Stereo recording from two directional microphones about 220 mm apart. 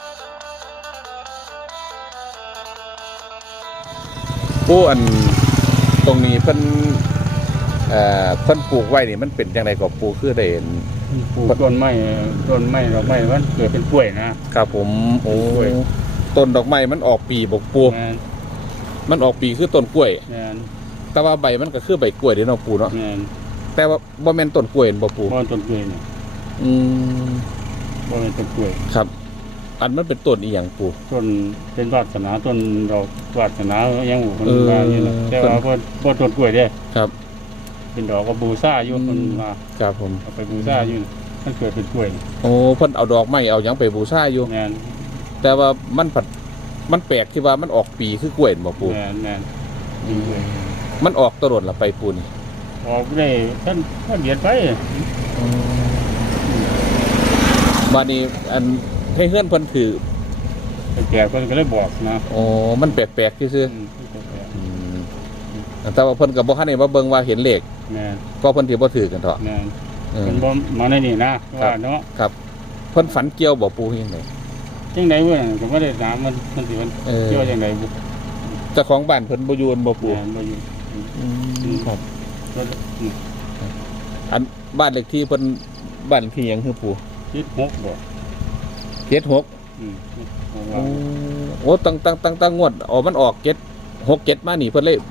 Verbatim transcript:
ผู้อันตรงนี้เพิ่นเอ่อเพิ่นปลูกไว้นี่มันเป็นจังไดก็ปลูกคือได้ปลูกต้นไม้ต้นไม้ดอกไม้มันเกิดเป็นกล้วยนะครับผมโอ้ต้นดอกไม้มันออกปีบ่ปลูกมันออกปีคือต้นกล้วยแต่ว่าใบมันก็คือใบกล้วยเด้เนาะปู่เนาะแต่ว่าบ่แม่นต้นกล้วยบ่ปู่บ่ต้นกล้วยนี่อืมบ่แม่นต้นกล้วยครับอันมันเป็นต้นอีหยังปู่ต้นเป็นวาสนาต้นดอกวาสนายังอยู่คนมานี่แหละแต่ว่าบ่บ่ต้นกล้วยเด้ครับเป็นดอกก็บูชาอยู่คนมาครับผมเอาไปบูชาอยู่มันเกิดเป็นกล้วยโอ้เพิ่นเอาดอกไม้เอาหยังไปบูชาอยู่แม่นแต่ว่ามันผัดมันแปลกที่ว่ามันออกปีคือกล้วยบ่ปู่แม่นแม่นดีกล้วยมันออกตลอดละไปปู่นี่ออกได้ท่านท่านเบียดไปวันนี้อันให้เพื่อนเพิ่นถือแปลกเพิ่นก็เลยบอกนะอ๋อมันแปลกๆซื่อๆแต่ว่าเพิ่นก็บ่ทันได้ว่าเบิ่งว่าเห็นเลขแม่นก็เพิ่นสิบ่ถือกันเถาะแม่นเพิ่นบ่มาในนี่นะว่าเนาะครับเพิ่นฝันเกี่ยวบ่ปู่จังได๋จังได๋เว้ยก็บ่ได้ถามมันมันสิมันเกี่ยวจังได๋บ่เจ้าของบ้านเพิ่นบ่อยู่บ่ปู่บ่อยู่อืมครับอันบ้านเลขที่เพิ่นบ้านที่หยังคือปู่เจ็ดหกบ่เจ็ดหกอืมโอ้ตั้งตั้งตั้งตั้งงวดอ๋อมันออกเจ็ดหกเจ็ดมานี่เพิ่นเลย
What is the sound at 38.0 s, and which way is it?
Speech, 35° right (ahead or behind).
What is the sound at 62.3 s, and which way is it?
A man's voice, 20° left (ahead or behind).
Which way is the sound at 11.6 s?
45° right (ahead or behind).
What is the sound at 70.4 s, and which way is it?
Speech, 40° right (ahead or behind).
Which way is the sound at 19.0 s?
30° left (ahead or behind).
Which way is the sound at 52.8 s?
40° right (ahead or behind).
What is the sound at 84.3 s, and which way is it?
Speech, 25° left (ahead or behind).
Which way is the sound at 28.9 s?
20° left (ahead or behind).